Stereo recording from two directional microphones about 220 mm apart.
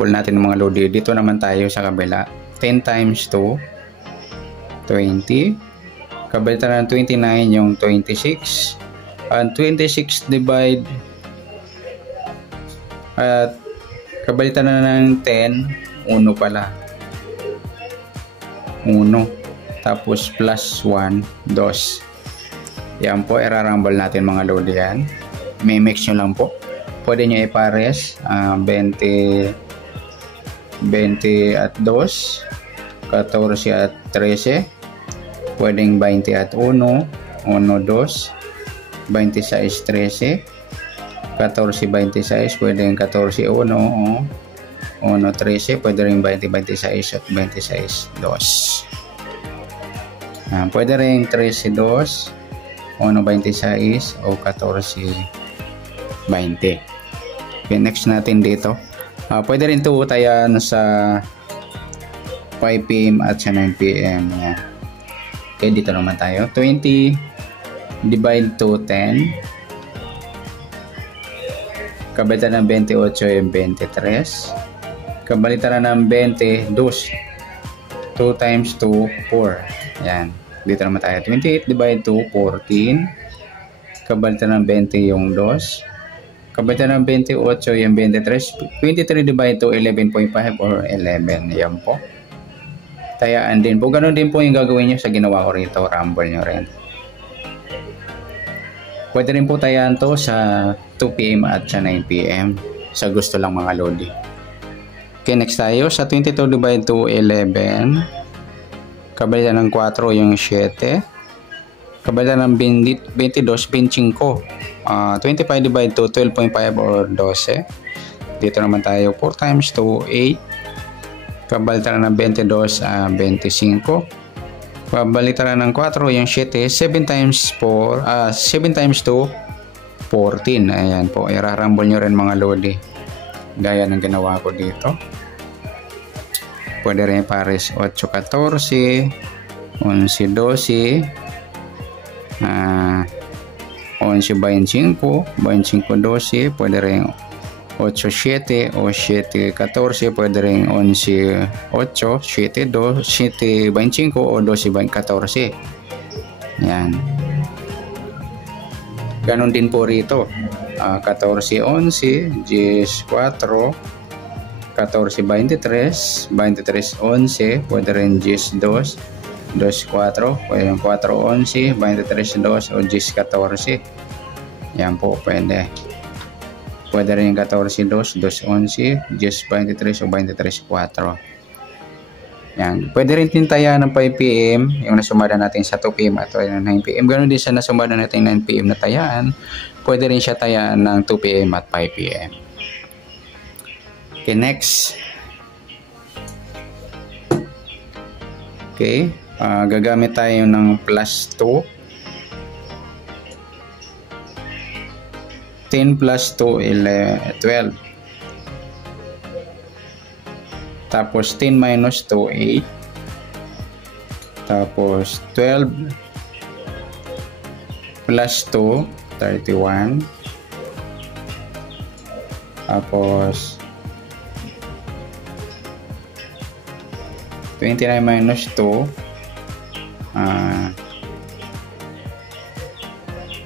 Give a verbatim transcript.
pull natin ng mga load dito. Dito naman tayo sa kabila. ten times two, twenty. Kabalitan ng twenty-nine yung twenty-six. And twenty-six divide at kabalitan na ng ten, one pala. one. Tapos plus one, two. Yan po, irarambol natin mga lodi yan. May mix nyo lang po. Pwede nyo ipares. Uh, twenty, twenty at two. fourteen at thirteen. Pwedeng twenty at one. one, two. twenty-six, thirteen. fourteen, twenty-six. Pwedeng fourteen, one. one, thirteen. Pwede rin twenty, twenty-six at twenty-six, two. Uh, pwede rin thirteen, two. one, twenty-six o fourteen, twenty. Okay, next natin dito. Uh, pwede rin ito utayan sa five p m at sa nine p m Yan. Okay, dito naman tayo. twenty divide to ten. Kabalitan ng twenty-eight yung twenty-three. Kabalitan na ng twenty, two. two times two, four. Yan. Dito naman tayo. twenty-eight divide to fourteen. Kabalitan ng twenty yung two. Kabalitan ng twenty-eight yung twenty-three. twenty-three divide to eleven point five or eleven. Yan po. Tayaan din po. Ganun din po yung gagawin nyo sa ginawa ko rito. Rumble nyo rin. Pwede rin po tayaan to sa two p m at sa nine p m Sa gusto lang mga lodi. Okay, next tayo. Sa twenty-two divide to eleven. Kabalitan ng four yung seven. Kabalitan ng twenty-two, twenty-five. Uh, twenty-five divide to twelve point five or twelve. Dito naman tayo. four times two, eight. Kabalitan ng twenty-two, uh, twenty-five. Kabalitan ng four yung seven. seven times four, uh, seven times two, fourteen. Ayan po. Irarambol nyo rin mga lodi. Gaya ng ginawa ko dito. Pwede rin pares eight, fourteen, eleven, twelve, uh, eleven, twenty-five, twenty-five, twelve, pwede rin eight, seven o seven, fourteen, pwede rin eleven, eight, seven, two, seven, twenty-five o twelve, fourteen. Yan. Ganon din po rito. Uh, fourteen, eleven, four, fourteen, twenty-three, twenty-three, eleven, pwede rin two, two, four, pwede rin four, eleven, twenty-three, two, o fourteen. Yan po, pwede. Pwede rin fourteen, two, two, eleven, twenty-three, o twenty-three, four. Yan. Pwede rin tintayan ng five p m yung nasumada natin sa two p m at nine p m Ganon din sa nasumada natin nine p m na tayaan. Pwede rin siya tayaan ng two p m at five p m Okay, next. Okay, uh, gagamit tayo ng plus two. ten plus two, twelve. Tapos ten minus two, eight. Tapos twelve plus two, thirty-one. Tapos twenty-nine minus two, uh,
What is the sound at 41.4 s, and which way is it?
Speech, 55° right (ahead or behind).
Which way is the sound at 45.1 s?
50° right (ahead or behind).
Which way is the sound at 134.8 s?
40° right (ahead or behind).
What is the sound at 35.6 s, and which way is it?
Speech, 55° right (ahead or behind).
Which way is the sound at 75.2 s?
50° right (ahead or behind).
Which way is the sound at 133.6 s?
20° right (ahead or behind).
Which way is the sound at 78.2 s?
50° right (ahead or behind).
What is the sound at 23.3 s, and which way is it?
Speech, 55° right (ahead or behind).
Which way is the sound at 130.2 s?
40° left (ahead or behind).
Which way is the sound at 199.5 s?
50° right (ahead or behind).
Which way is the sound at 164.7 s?
50° right (ahead or behind).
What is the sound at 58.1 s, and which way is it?
Speech, 50° right (ahead or behind).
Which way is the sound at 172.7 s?
50° right (ahead or behind).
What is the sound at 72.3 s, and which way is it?
Speech, 50° right (ahead or behind).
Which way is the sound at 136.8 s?
35° right (ahead or behind).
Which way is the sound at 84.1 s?
50° right (ahead or behind).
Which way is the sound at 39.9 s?
50° right (ahead or behind).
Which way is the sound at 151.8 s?
50° right (ahead or behind).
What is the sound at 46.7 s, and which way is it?
Speech, 50° right (ahead or behind).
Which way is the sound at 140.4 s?
50° right (ahead or behind).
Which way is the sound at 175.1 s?
60° right (ahead or behind).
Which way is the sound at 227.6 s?
55° right (ahead or behind).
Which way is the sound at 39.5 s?
65° right (ahead or behind).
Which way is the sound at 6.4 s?
50° right (ahead or behind).